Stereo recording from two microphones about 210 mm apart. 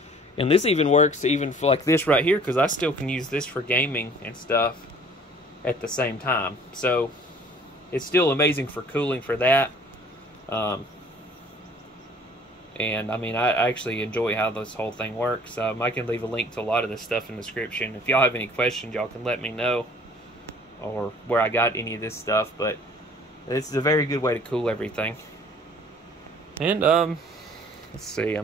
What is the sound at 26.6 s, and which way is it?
Speech, 5° right (ahead or behind).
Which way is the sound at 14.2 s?
10° left (ahead or behind).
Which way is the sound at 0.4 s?
30° left (ahead or behind).